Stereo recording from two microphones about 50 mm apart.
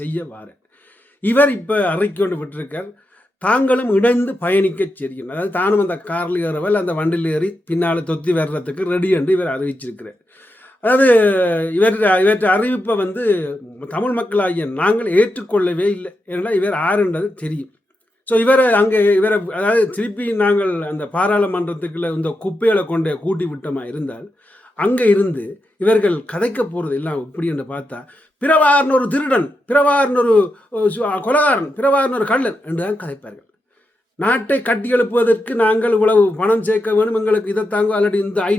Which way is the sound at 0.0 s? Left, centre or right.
Left.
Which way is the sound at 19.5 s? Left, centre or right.
Left.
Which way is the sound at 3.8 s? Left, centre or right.
Left.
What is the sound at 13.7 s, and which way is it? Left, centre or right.
Speech, left.